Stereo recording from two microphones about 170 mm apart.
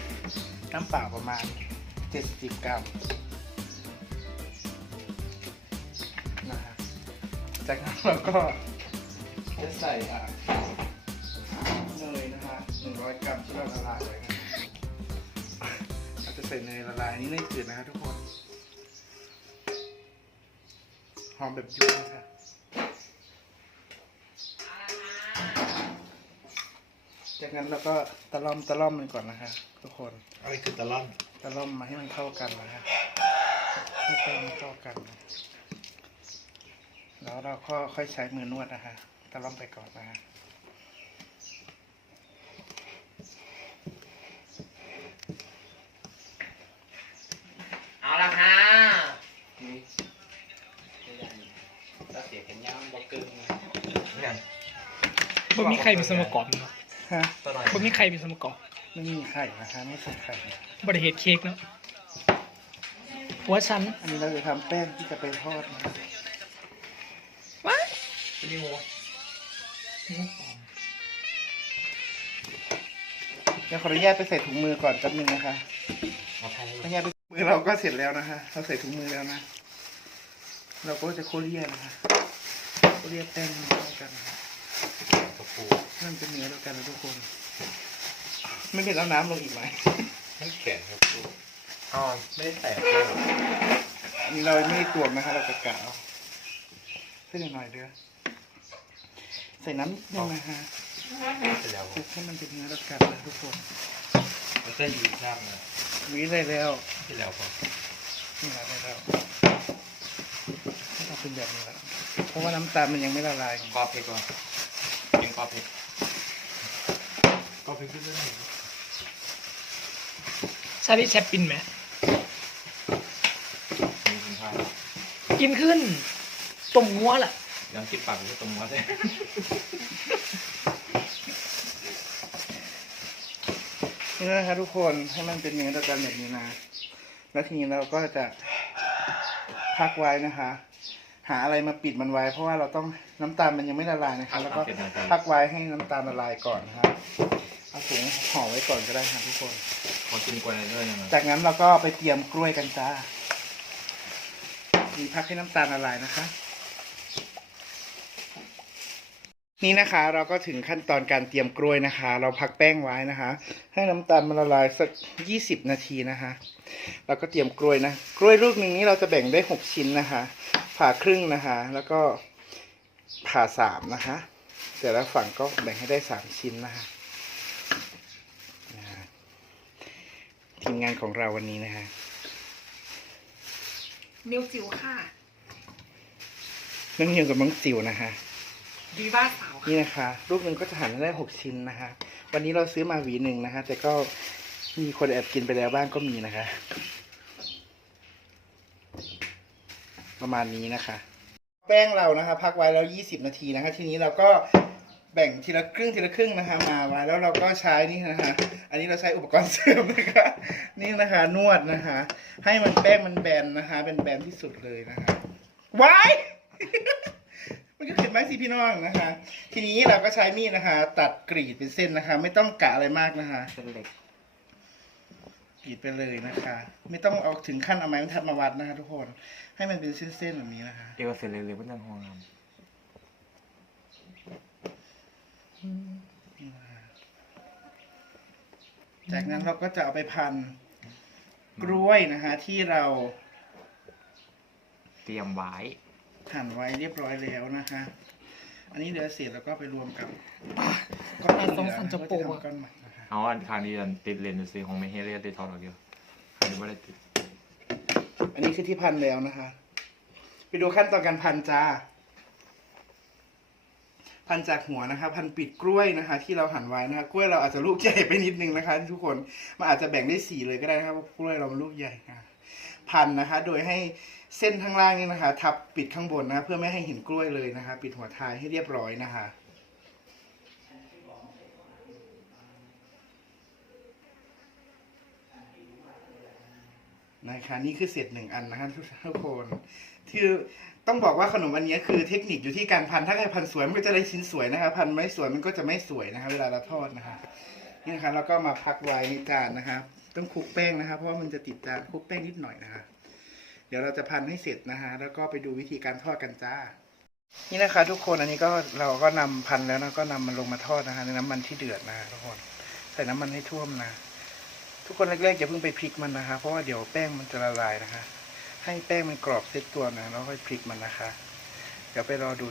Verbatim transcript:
น้ำเปล่าประมาณเจ็ดสิบกรัมนะครับจากนั้นเราก็จะใส่เนยนะฮะหนึ่งร้อยกรัมที่เราละลายไว้นะเราจะใส่เนยละลายนี่เนยจืดนะครับทุกคนหอมแบบยุ่งนะครับจากนั้นเราก็ตะล่อมตะล่อมมันก่อนนะครับทุกคนอะไรคือตะล่อมตะล่อมมาให้มันเข้ากันนะครับให้แป้งมันเข้ากันแล้วเราก็ค่อยใช้มือนวดนะฮะตะล่อมไปก่อนนะฮะเอาละค่ะนี่ถ้าเสียแขนยาวบอกกึ่งเนี่ยบ่มีใครมีสมกรเนาะฮะบ่มีใครมีสมกรไม่มีไข่นะคะไม่ใส่ไข่บริเหตุเค้กเนาะหัวชั้นอันนี้เราจะทำแป้งที่จะไปทอดนะว้าเป็นยังไงวะเดี๋ยวขออนุญาตไปใส่ถุงมือก่อนแป๊บนึงนะคะขออนุญาตไปมือเราก็เสร็จแล้วนะคะเราใส่ถุงมือแล้วนะเราก็จะโคเรียนะคะโคเรียแป้งเข้ากันนั่นเป็นเนื้อแล้วกันนะทุกคนไม่เป็นเอาน้ำลงอีกไหมไม่แข็งครับอ๋อไม่ได้แตกเลยนี่เราไม่ได้ตวงนะคะเราจะกะเอาเส้นหน่อยเด้อใส่น้ำนิดนึงนะฮะให้มันเป็นเนื้อแล้วกันนะทุกคนเราจะอยู่ข้างนะวิได้แล้วที่แล้วพอนี่ละได้แล้วเราเป็นแบบนี้แล้วเพราะว่าน้ำตาลมันยังไม่ละลายกรอบไปก่อนยังกรอบไปกรอบไปขึ้นได้ไหมชาลิแชปปินไหมกินขึ้นต้มงัวแหละยังคิดปากก็ต้มงัวใช่นี่นะครับทุกคนให้มันเป็นเนื้อเดียวกันแบบนี้นะแล้วทีนี้เราก็จะพักไว้นะคะหาอะไรมาปิดมันไว้เพราะว่าเราต้องน้ำตาลมันยังไม่ละลายนะคะแล้วก็พักไว้ให้น้ำตาลละลายก่อนนะครับเอาถุงห่อไว้ก่อนก็ได้ครับทุกคนขอกินกล้วยด้วยนะจากนั้นเราก็ไปเตรียมกล้วยกันจ้ามีพักให้น้ำตาลละลายนะคะนี่นะคะเราก็ถึงขั้นตอนการเตรียมกล้วยนะคะเราพักแป้งไว้นะคะให้น้ำตาลมันละลายสักยี่สิบนาทีนะคะเราก็เตรียมกล้วยนะกล้วยลูกหนึ่งนี้เราจะแบ่งได้หกชิ้นนะคะผ่าครึ่งนะคะแล้วก็ผ่าสามนะคะแต่ละฝั่งก็แบ่งให้ได้สามชิ้นนะคะ ทีมงานของเราวันนี้นะคะนิวจิ๋วค่ะน้องนิวกับน้องจิ๋วนะคะดีว่าสาวนี่นะคะลูกหนึ่งก็จะหั่นได้หกชิ้นนะคะวันนี้เราซื้อมาหวีหนึ่งนะคะแต่ก็มีคนแอบกินไปแล้วบ้างก็มีนะคะประมาณนี้นะคะแป้งเรานะคะพักไว้แล้วยี่สิบนาทีนะคะทีนี้เราก็แบ่งทีละครึ่งทีละครึ่งนะคะมาไว้แล้วเราก็ใช้นี่นะคะอันนี้เราใช้อุปกรณ์เสริมนะคะนี่นะคะนวดนะคะให้มันแป้งมันแบนนะคะเป็นแบนที่สุดเลยนะคะว้ายมันก็เห็นไหมสิพี่น้องนะคะทีนี้เราก็ใช้มีดนะคะตัดกรีดเป็นเส้นนะคะไม่ต้องกะอะไรมากนะคะเป็นเหล็กกรีดไปเลยนะคะไม่ต้องเอาถึงขั้นเอาไม้บรรทัดมาวัดนะคะทุกคนให้มันเป็นเส้นๆแบบนี้นะคะเดี๋ยวเสร็จเลยเลยไม่ต้องห่วงครับจากนั้นเราก็จะเอาไปพันกล้วยนะคะที่เราเตรียมไว้หั่นไว้เรียบร้อยแล้วนะคะอันนี้เหลือเศษแล้วก็ไปรวมกับก้อนเหลือจะทำก้อนใหม่นะคะเอาอันครั้งนี้ติดเลนส์สีของไม่ให้เรียกติดทอดเราเดียวอันนี้ไม่ได้ติดอันนี้คือที่พันแล้วนะคะไปดูขั้นตอนการพันจ้าพันจากหัวนะคะพันปิดกล้วยนะคะที่เราหั่นไว้นะคะกล้วยเราอาจจะลูกใหญ่ไปนิดนึงนะคะทุกคนมันอาจจะแบ่งได้สี่เลยก็ได้นะครับกล้วยเรามันลูกใหญ่นะพันนะคะโดยให้เส้นข้างล่างนี่นะคะทับปิดข้างบนนะเพื่อไม่ให้เห็นกล้วยเลยนะคะปิดหัวท้ายให้เรียบร้อยนะคะนะคะนี่คือเศษหนึ่งอันนะคะทุกคนที่ต้องบอกว่าขนมอันนี้คือเทคนิคอยู่ที่การพันถ้าใครพันสวยมันก็จะได้ชิ้นสวยนะคะพันไม่สวยมันก็จะไม่สวยนะคะเวลาเราทอดนะคะนี่นะคะแล้วก็มาพักไว้ในจานนะคะต้องคลุกแป้งนะคะเพราะว่ามันจะติดจานคลุกแป้งนิดหน่อยนะคะเดี๋ยวเราจะพันให้เสร็จนะคะแล้วก็ไปดูวิธีการทอดกันจ้านี่นะคะทุกคนอันนี้ก็เราก็นำพันแล้วนะก็นำมันลงมาทอดนะคะในน้ำมันที่เดือดนะคะทุกคนใส่น้ำมันให้ท่วมนะทุกคนแรกๆอย่าเพิ่งไปพลิกมันนะคะเพราะว่าเดี๋ยวแป้งมันจะละลายนะคะให้แป้งมันกรอบเซ็ตตัวนะแล้วค่อยพลิกมันนะคะเดี๋ยวไปรอดู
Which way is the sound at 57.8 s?
5° left (ahead or behind).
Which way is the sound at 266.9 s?
55° right (ahead or behind).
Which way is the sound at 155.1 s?
Centre (ahead or behind).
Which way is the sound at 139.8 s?
10° right (ahead or behind).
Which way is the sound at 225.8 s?
90° right.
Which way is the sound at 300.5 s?
90° right.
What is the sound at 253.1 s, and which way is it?
Speech, 5° right (ahead or behind).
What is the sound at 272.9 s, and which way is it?
Speech, 60° right (ahead or behind).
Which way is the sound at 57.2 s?
10° right (ahead or behind).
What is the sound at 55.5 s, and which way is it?
Speech, 5° left (ahead or behind).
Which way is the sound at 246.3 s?
90° right.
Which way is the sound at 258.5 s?
75° right (ahead or behind).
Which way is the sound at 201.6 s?
50° right (ahead or behind).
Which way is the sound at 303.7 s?
90° right.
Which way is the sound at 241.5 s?
90° right.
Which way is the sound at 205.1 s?
75° right (ahead or behind).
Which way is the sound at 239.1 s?
90° right.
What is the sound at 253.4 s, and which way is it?
Speech, 5° right (ahead or behind).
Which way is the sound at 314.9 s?
10° left (ahead or behind).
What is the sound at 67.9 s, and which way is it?
Music, 30° right (ahead or behind).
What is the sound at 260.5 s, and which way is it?
Speech, 80° right.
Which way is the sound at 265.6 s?
60° right (ahead or behind).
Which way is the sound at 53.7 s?
35° right (ahead or behind).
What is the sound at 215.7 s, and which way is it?
Speech, 90° right.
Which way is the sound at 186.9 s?
5° right (ahead or behind).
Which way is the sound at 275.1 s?
60° right (ahead or behind).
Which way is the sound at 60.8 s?
5° left (ahead or behind).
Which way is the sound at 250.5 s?
25° left (ahead or behind).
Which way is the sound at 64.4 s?
10° left (ahead or behind).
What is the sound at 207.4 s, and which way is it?
Speech, 85° right.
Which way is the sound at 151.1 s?
20° right (ahead or behind).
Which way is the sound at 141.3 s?
20° right (ahead or behind).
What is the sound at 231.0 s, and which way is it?
Speech, 10° right (ahead or behind).